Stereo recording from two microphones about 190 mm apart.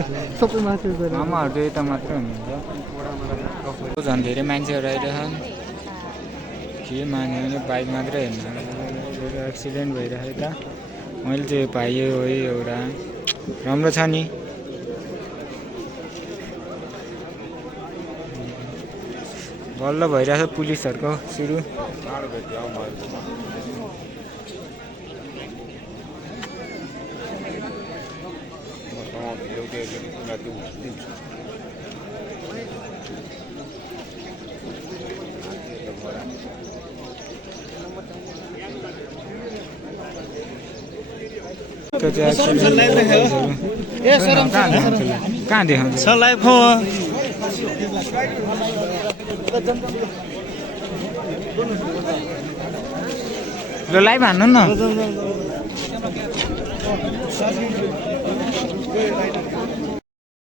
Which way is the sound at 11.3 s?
10° left (ahead or behind).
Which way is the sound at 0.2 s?
15° right (ahead or behind).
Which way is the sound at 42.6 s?
65° left (ahead or behind).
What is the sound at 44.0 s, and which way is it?
Speech, 30° right (ahead or behind).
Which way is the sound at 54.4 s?
35° left (ahead or behind).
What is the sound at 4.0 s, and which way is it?
A man's voice, 5° right (ahead or behind).